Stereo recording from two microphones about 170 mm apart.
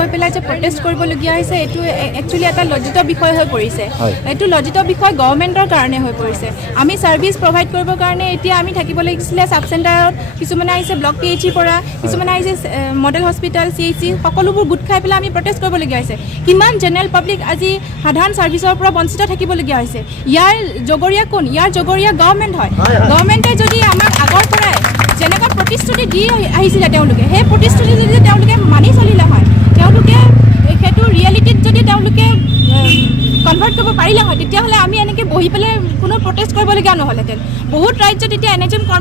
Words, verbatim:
পেলাই যে প্ৰটেষ্ট কৰিবলগীয়া হৈছে এইটো একচুৱেলি এটা লজ্জিত বিষয় হৈ পৰিছে এইটো লজ্জিত বিষয় গভৰ্ণমেণ্টৰ কাৰণে হৈ পৰিছে আমি সাৰ্ভিস প্ৰভাইড কৰিবৰ কাৰণে এতিয়া আমি থাকিব লাগিছিলে সাব চেণ্টাৰত কিছুমানে আহিছে ব্লক পি এইচ ই পৰা কিছুমানে আহিছে model hospital C H E সকলোবোৰ গোট খাই পেলাই আমি প্ৰটেষ্ট কৰিবলগীয়া হৈছে কিমান জেনেৰেল পাব্লিক আজি সাধাৰণ সাৰ্ভিসৰ পৰা বঞ্চিত থাকিবলগীয়া হৈছে ইয়াৰ জগৰীয়া কোন ইয়াৰ জগৰীয়া গভৰ্ণমেণ্ট হয় গভৰ্ণমেণ্টে যদি আমাক আগৰ পৰাই যেনেকুৱা প্ৰতিশ্ৰুতি দি আহিছিলে তেওঁলোকে সেই প্ৰতিশ্ৰুতি যদি তেওঁলোকে মানি চলিলে হয় তেওঁলোকে সেইটো ৰিয়েলিটিত যদি তেওঁলোকে কনভাৰ্ট কৰিব পাৰিলে হয় তেতিয়াহ'লে আমি এনেকৈ বহি পেলাই কোনো প্ৰটেষ্ট কৰিবলগীয়া নহ'লেহেঁতেন বহুত ৰাজ্যত এতিয়া এন এইচ এম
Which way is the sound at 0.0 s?
45° left (ahead or behind).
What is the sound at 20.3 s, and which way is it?
Speech, 45° left (ahead or behind).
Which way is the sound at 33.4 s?
40° left (ahead or behind).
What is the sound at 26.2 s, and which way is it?
Speech, 50° left (ahead or behind).